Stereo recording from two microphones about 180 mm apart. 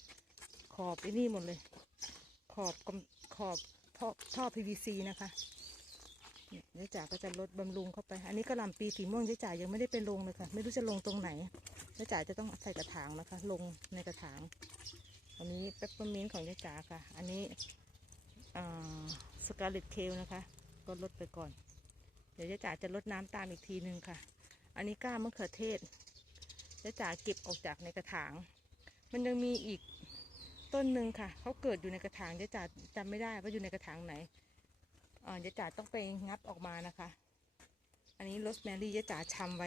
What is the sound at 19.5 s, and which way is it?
Speech, 10° right (ahead or behind).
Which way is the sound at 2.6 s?
10° right (ahead or behind).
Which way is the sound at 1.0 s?
5° right (ahead or behind).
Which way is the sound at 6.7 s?
20° right (ahead or behind).